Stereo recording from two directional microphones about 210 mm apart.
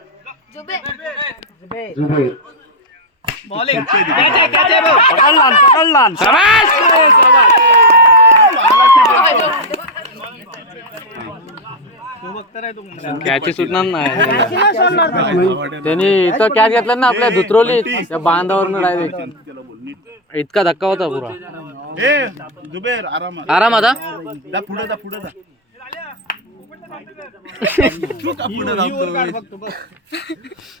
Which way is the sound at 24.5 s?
60° right (ahead or behind).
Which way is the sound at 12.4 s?
35° left (ahead or behind).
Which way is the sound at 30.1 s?
55° left (ahead or behind).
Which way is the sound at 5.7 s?
15° left (ahead or behind).